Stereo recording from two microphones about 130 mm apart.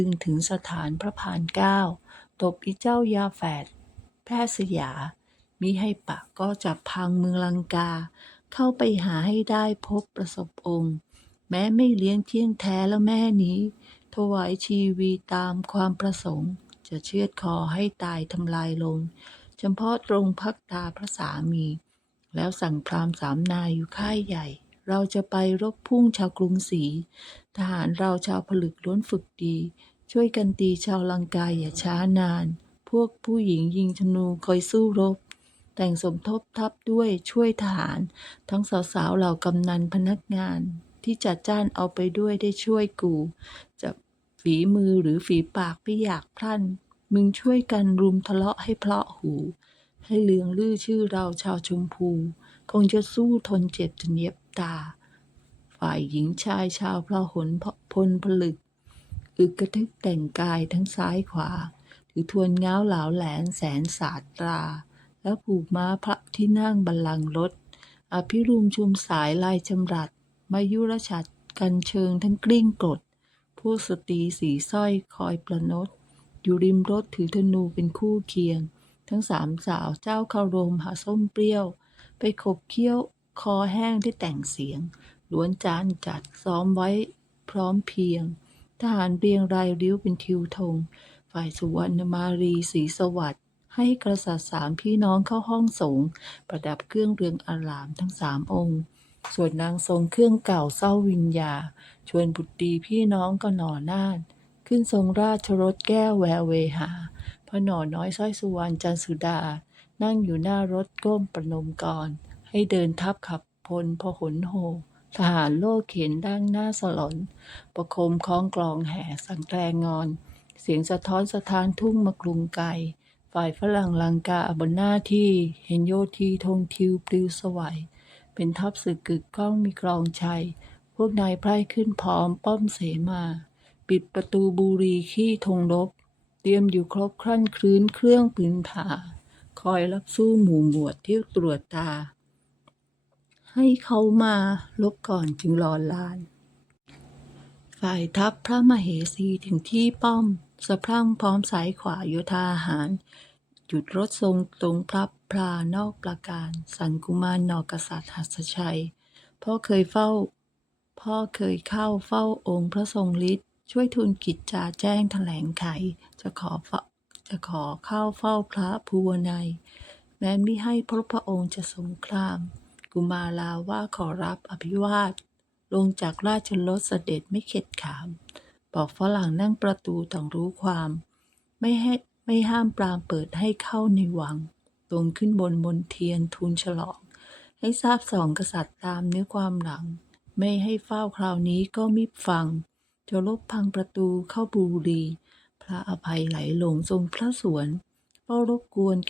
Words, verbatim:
ถึงสถานพระพานเก้าตบอีเจ้ายาแฝดแพทย์สยามิให้ปะก็จับพังเมืองลังกาเข้าไปหาให้ได้พบประสบองค์แม้ไม่เลี้ยงเที่ยงแท้แล้วแม่นี้ถวายชีวีตามความประสงค์จะเชือดคอให้ตายทำลายลงเฉพาะตรงพักตาพระสามีแล้วสั่งพราหมณ์สามนายอยู่ค่ายใหญ่เราจะไปรบพุ่งชาวกรุงศรีทหารเราชาวผลึกล้วนฝึกดีช่วยกันตีชาวลังกาอย่าช้านานพวกผู้หญิงยิงธนูคอยสู้รบแต่งสมทบทัพด้วยช่วยทหารทั้งสาวๆเหล่ากำนันพนักงานที่จัดจ้านเอาไปด้วยได้ช่วยกูจะฝีมือหรือฝีปากไม่อยากพลั้นมึงช่วยกันรุมทะเลาะให้เพลาะหูให้เลืองลือชื่อเราชาวชมพูคงจะสู้ทนเจ็บจนเย็บตาฝ่ายหญิงชายชาวพลหนพลผลึกอึกกระทึกแต่งกายทั้งซ้ายขวาถือทวนง้าวเหลาแหลนแสนศาสตราแล้วผูกม้าพระที่นั่งบัลลังก์รถอภิรุมชุมสายลายจำรัดมายุรฉัตรกันเชิงทั้งกลิ้งกรดผู้สตรีสีสร้อยคอยประนดอยู่ริมรถถือธนูเป็นคู่เคียงทั้งสามสาวเจ้าคารมหาส้มเปรี้ยวไปขบเคี้ยวคอแห้งที่แต่งเสียงล้วนจานจัดซ้อมไว้พร้อมเพียงทหารเรียงรายริ้วเป็นทิวธงฝ่ายสุวรรณมารีศรีสวัสดิ์ให้กษัตริย์สามพี่น้องเข้าห้องสงฆ์ประดับเครื่องเรืองอารามทั้งสามองค์ส่วนนางทรงเครื่องเก่าเศร้าวิญญาชวนบุตรีพี่น้องก็หน่อน่านขึ้นทรงราชรถแก้วแววเวหาพระหน่อน้อยสร้อยสุวรรณจันสุดานั่งอยู่หน้ารถก้มประนมกรให้เดินทับขับพลพหลโหทหารโล่เข็นดังหน้าสลอนประโคมคล้องกลองแห่สังแตรงอนเสียงสะท้อนสะท้านทุ่งมากรุงไกลฝ่ายฝรั่งลังกาบนหน้าที่เห็นโยธีธงทิวปลิวสวัยเป็นทัพศึกกึกก้องมีกลองชัยพวกนายไพร่ขึ้นพร้อมป้อมเสมาปิดประตูบุรีขี้ธงรบเตรียมอยู่ครบครั่นคลื้นเครื่องปืนผาคอยรับสู้หมู่หมวดเที่ยวตรวจตาให้เขามาลบก่อนจึงรอลานฝ่ายทัพพระมเหสีถึงที่ป้อมสะพรั่งพร้อมสายขวาโยธาหารหยุดรถทรงตรงพระพลานอกปราการสันกุมารนอกษัตริย์หัสชัยพ่อเคยเฝ้าพ่อเคยเข้าเฝ้าองค์พระทรงฤทธิ์ช่วยทูลกิจจาแจ้งแถลงไขจะขอจะขอเข้าเฝ้าพระภูวนัยแม้มิให้พระพระองค์จะสงครามกุมาราว่าขอรับอภิวาทลงจากราชรถเสด็จไม่เข็ดขามบอกฝรั่งนั่งประตูต้องรู้ความไม่ให้ไม่ห้ามปรามเปิดให้เข้าในวังตรงขึ้นบนบนเทียนทูลฉลองให้ทราบสองกษัตริย์ตามเนื้อความหลังไม่ให้เฝ้าคราวนี้ก็มิฟังจะลบพังประตูเข้าบุรีพระอภัยไหลหลงทรงพระสวนเฝ้ารบกวนแก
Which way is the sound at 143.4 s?
10° left (ahead or behind).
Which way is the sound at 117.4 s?
Centre (ahead or behind).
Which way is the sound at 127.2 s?
Centre (ahead or behind).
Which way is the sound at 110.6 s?
15° left (ahead or behind).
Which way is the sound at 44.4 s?
5° right (ahead or behind).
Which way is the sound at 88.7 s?
10° left (ahead or behind).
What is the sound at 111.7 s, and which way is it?
Speech, centre (ahead or behind).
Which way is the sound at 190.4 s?
5° right (ahead or behind).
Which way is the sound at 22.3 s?
Centre (ahead or behind).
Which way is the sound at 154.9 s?
Centre (ahead or behind).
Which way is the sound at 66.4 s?
10° left (ahead or behind).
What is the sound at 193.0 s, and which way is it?
Speech, 10° left (ahead or behind).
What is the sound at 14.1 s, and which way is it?
Speech, 15° left (ahead or behind).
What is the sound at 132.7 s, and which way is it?
Speech, 5° left (ahead or behind).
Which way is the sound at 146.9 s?
Centre (ahead or behind).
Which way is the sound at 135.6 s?
15° left (ahead or behind).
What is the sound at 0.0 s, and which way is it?
Speech, centre (ahead or behind).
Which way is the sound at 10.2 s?
5° left (ahead or behind).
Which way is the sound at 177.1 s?
5° left (ahead or behind).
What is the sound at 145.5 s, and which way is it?
Speech, 20° right (ahead or behind).